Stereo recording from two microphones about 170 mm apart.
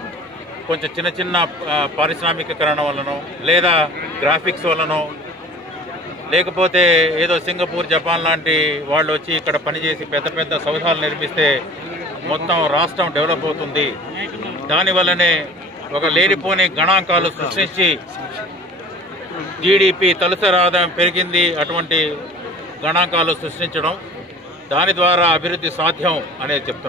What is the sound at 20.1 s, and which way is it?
Speech, 35° right (ahead or behind).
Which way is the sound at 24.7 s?
35° right (ahead or behind).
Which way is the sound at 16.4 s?
35° right (ahead or behind).